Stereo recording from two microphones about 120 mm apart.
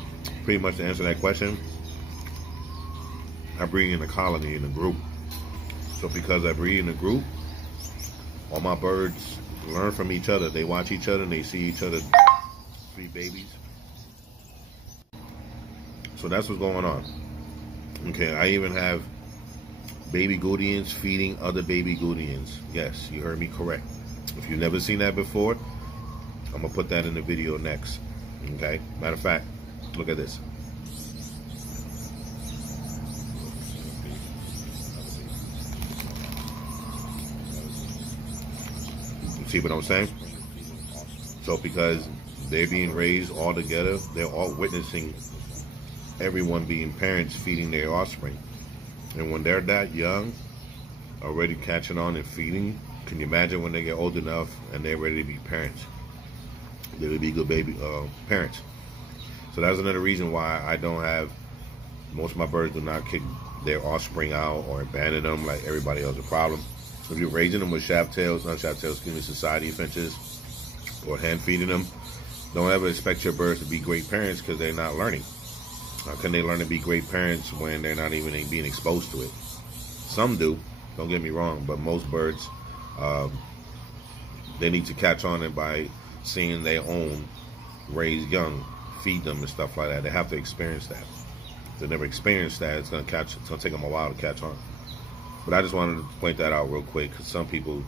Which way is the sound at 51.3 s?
30° left (ahead or behind).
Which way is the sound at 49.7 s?
30° left (ahead or behind).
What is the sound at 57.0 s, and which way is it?
Speech, 35° left (ahead or behind).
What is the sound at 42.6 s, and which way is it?
Speech, 35° left (ahead or behind).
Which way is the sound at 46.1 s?
40° left (ahead or behind).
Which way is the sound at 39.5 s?
30° left (ahead or behind).